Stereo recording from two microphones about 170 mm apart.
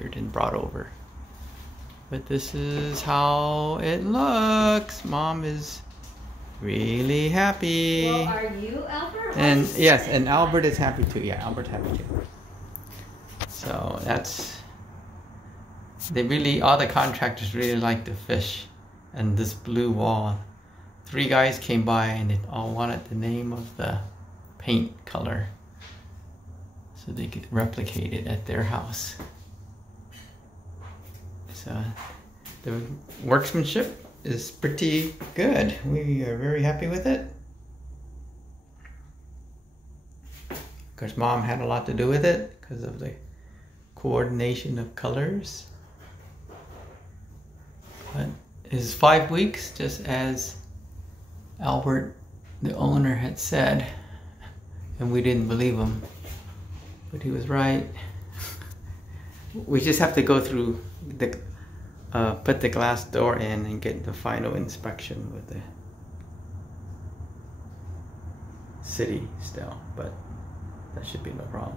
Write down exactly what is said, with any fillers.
and brought over. But this is how it looks. Mom is really happy. Well, are you, Albert? And yes, and Albert is happy too. Yeah, Albert's happy too. So that's, they really, all the contractors really like the fish and this blue wall. Three guys came by and they all wanted the name of the paint color so they could replicate it at their house. So the workmanship is pretty good. We are very happy with it. Of course, Mom had a lot to do with it because of the coordination of colors. But it's five weeks, just as Albert, the owner, had said, and we didn't believe him, but he was right. We just have to go through the uh, put the glass door in and get the final inspection with the city still, but that should be no problem.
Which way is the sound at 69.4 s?
10° right (ahead or behind).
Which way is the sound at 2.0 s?
Centre (ahead or behind).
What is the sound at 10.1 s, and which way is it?
Speech, 20° right (ahead or behind).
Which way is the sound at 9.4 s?
5° right (ahead or behind).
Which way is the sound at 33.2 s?
Centre (ahead or behind).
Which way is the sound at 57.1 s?
5° left (ahead or behind).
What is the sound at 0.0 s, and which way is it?
Speech, centre (ahead or behind).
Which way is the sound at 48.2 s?
Centre (ahead or behind).